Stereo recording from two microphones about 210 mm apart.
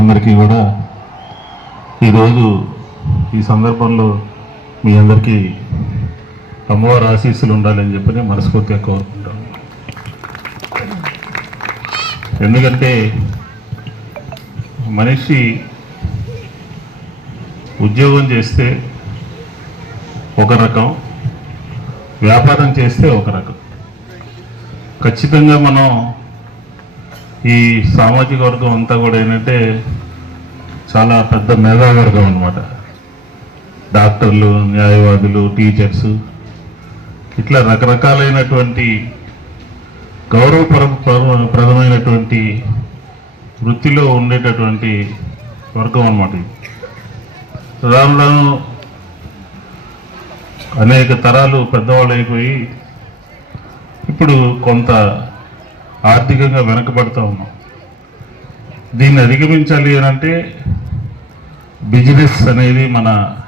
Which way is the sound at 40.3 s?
50° right (ahead or behind).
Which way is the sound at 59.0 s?
45° right (ahead or behind).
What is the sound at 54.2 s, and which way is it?
A man's voice, 50° right (ahead or behind).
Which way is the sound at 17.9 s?
45° right (ahead or behind).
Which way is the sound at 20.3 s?
50° right (ahead or behind).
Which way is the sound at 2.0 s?
5° right (ahead or behind).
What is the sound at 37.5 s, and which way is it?
A man's voice, 50° right (ahead or behind).